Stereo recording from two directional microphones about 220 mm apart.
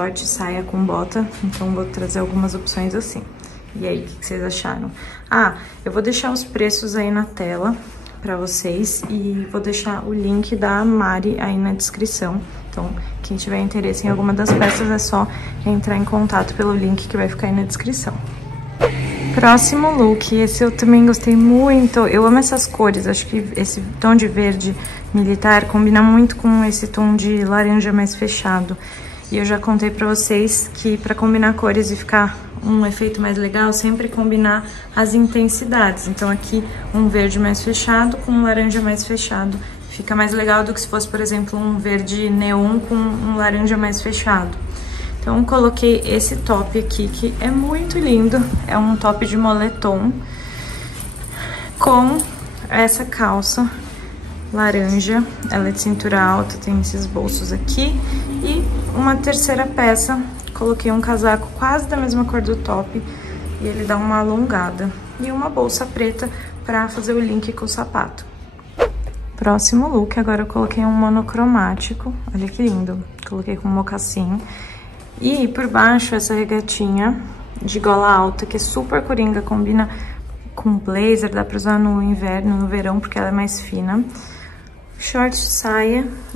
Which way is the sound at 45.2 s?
20° left (ahead or behind).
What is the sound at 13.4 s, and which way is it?
A woman's voice, 15° left (ahead or behind).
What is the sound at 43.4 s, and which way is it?
A woman's voice, 15° left (ahead or behind).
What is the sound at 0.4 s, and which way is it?
A woman's voice, 10° left (ahead or behind).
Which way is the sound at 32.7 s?
25° left (ahead or behind).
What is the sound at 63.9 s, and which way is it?
A woman's voice, 10° left (ahead or behind).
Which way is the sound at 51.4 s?
20° left (ahead or behind).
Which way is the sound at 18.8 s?
Centre (ahead or behind).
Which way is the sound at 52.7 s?
20° left (ahead or behind).